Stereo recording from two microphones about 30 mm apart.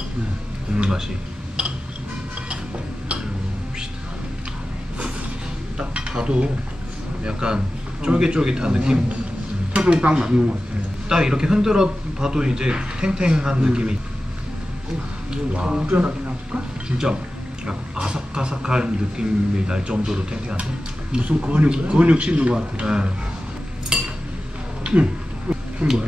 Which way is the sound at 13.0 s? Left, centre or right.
Right.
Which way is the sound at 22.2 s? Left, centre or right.
Right.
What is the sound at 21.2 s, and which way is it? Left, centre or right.
Speech, right.